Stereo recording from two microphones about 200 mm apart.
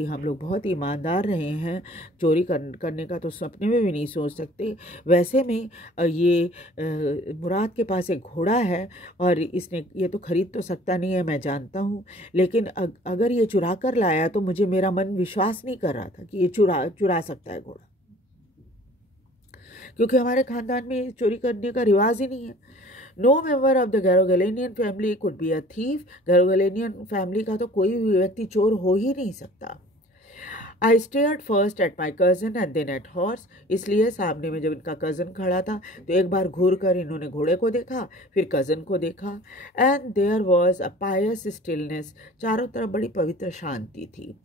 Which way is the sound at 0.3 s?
30° left (ahead or behind).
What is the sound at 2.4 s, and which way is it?
Speech, 40° left (ahead or behind).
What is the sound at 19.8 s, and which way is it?
Speech, 40° left (ahead or behind).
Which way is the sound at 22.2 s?
35° left (ahead or behind).